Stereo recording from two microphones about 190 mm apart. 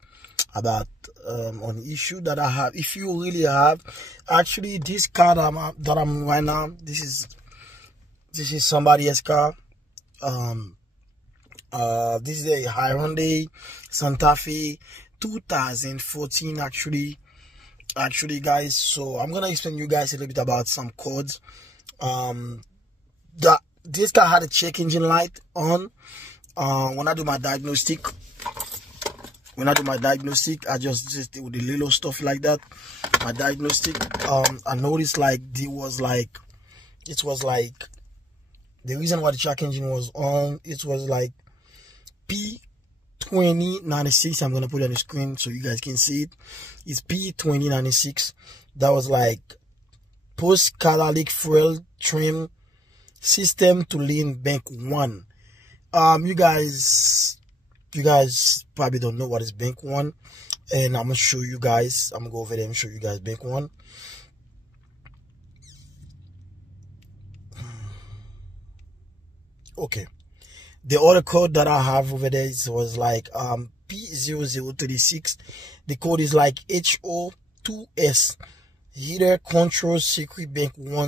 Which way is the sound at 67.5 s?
20° right (ahead or behind).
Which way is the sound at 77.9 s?
20° right (ahead or behind).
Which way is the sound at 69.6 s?
20° right (ahead or behind).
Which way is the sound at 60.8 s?
20° right (ahead or behind).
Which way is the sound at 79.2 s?
20° right (ahead or behind).